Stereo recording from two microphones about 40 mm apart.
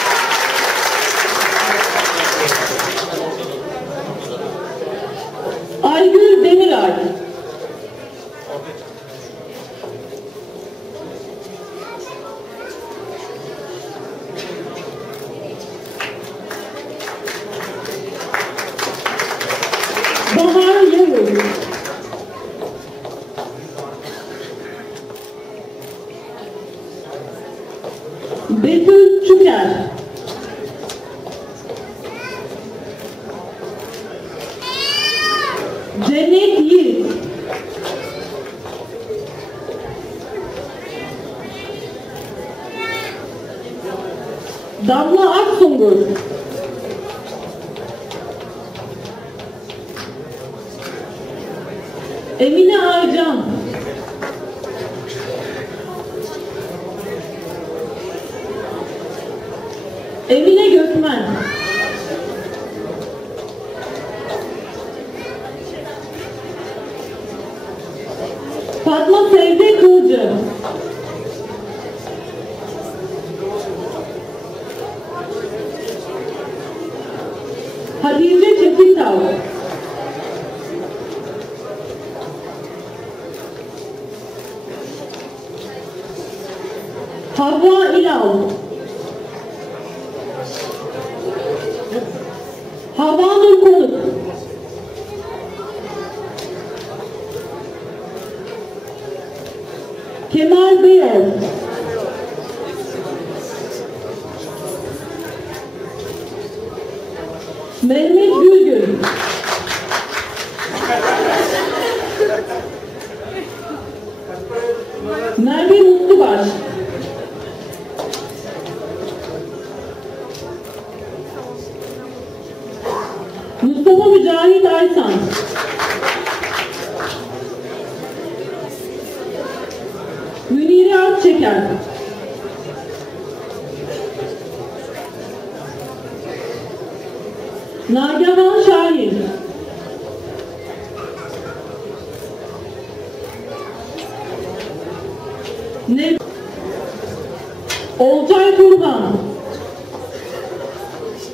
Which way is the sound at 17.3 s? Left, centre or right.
Centre.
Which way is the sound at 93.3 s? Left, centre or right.
Centre.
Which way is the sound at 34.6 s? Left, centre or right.
Centre.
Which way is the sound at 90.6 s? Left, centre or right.
Centre.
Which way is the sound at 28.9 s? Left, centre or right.
Centre.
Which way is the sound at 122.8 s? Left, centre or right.
Centre.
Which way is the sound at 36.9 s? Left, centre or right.
Centre.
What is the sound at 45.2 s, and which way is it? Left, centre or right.
A woman's voice, centre.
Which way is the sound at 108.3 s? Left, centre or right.
Centre.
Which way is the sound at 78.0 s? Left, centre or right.
Centre.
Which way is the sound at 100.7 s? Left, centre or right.
Centre.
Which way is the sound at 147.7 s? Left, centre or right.
Centre.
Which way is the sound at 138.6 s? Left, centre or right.
Centre.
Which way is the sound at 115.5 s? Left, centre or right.
Centre.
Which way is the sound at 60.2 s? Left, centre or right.
Centre.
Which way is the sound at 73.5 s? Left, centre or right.
Centre.